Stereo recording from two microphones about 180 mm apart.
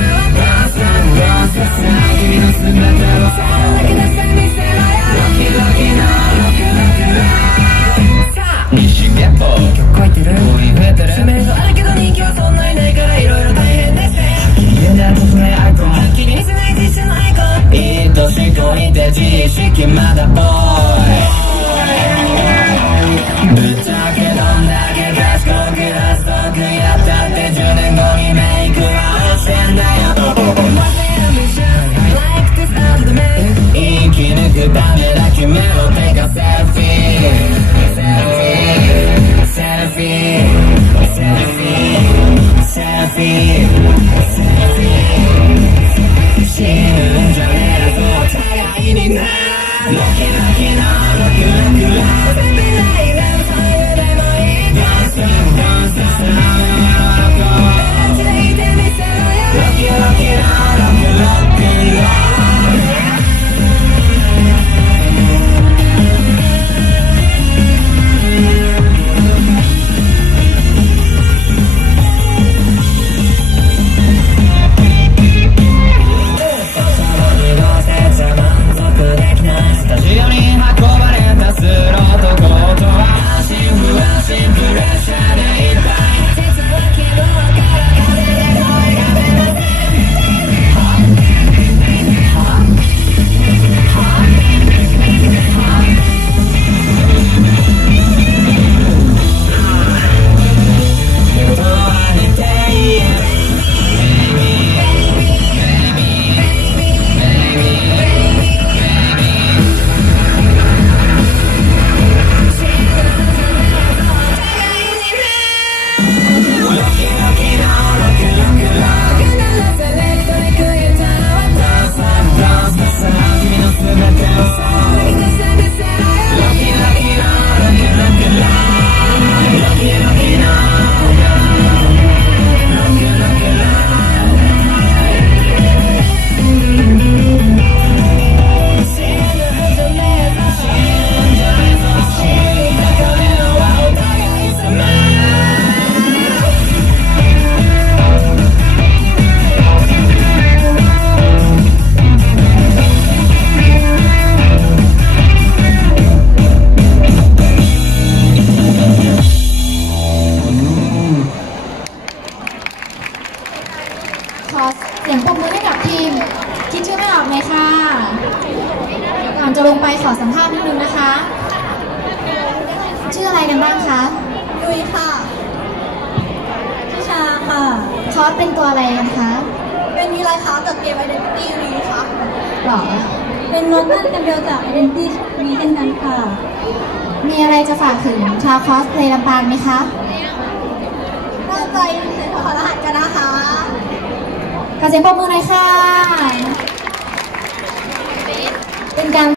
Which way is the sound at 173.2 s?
40° right (ahead or behind).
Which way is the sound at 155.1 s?
45° right (ahead or behind).